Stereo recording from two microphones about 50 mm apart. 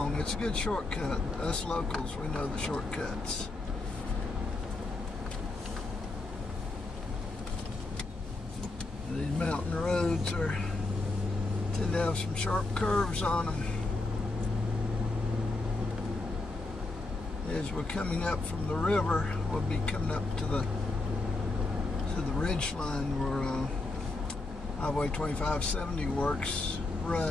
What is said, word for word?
It's a good shortcut. Us locals, we know the shortcuts. These mountain roads are tend to have some sharp curves on them. As we're coming up from the river, we'll be coming up to the to the ridge line where uh, Highway twenty-five seventy works run.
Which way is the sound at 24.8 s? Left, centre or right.
Centre.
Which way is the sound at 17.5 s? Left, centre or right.
Left.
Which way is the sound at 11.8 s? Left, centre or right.
Left.